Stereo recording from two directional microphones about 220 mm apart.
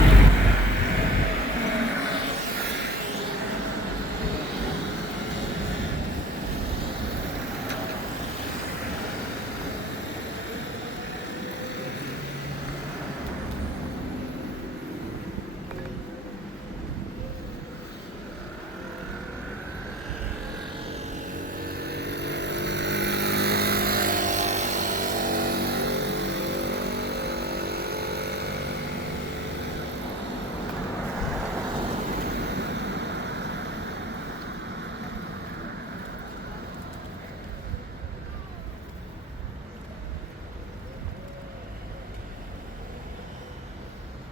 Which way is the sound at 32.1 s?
45° right (ahead or behind).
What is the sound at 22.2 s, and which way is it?
Vehicle, 50° right (ahead or behind).